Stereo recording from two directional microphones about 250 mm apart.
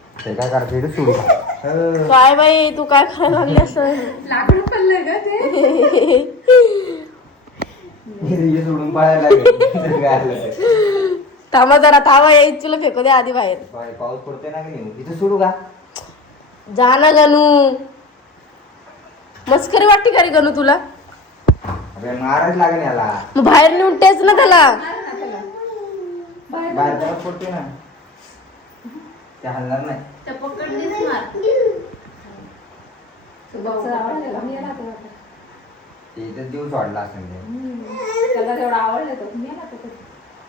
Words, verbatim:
ते काय करते सुरू काय बाई तू काय करायला लागली असं लाकडं पडलंय का ते सोडून पाहायला थांबा जरा थांबा यायच तुला फेकू दे आधी बाहेर पाऊस पडते ना की इथं सोडू का जा ना गणू मस्करी वाटते का रे गणू तुला अरे मारायच लागेल याला मग बाहेर नेऊन टेच ना त्याला बाहेर त्याला पडते ना ते हलणार नाही त्या पकडलीच मार सुभाचा आवडला मी याला आता ते इथे दिवस वाढला असेल त्याला तेवढा आवडला तो मी याला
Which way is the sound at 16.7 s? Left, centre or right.
Centre.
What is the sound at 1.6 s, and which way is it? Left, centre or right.
A woman's voice, left.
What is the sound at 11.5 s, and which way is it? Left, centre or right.
A woman's voice, centre.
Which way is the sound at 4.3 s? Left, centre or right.
Left.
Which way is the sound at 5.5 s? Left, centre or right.
Centre.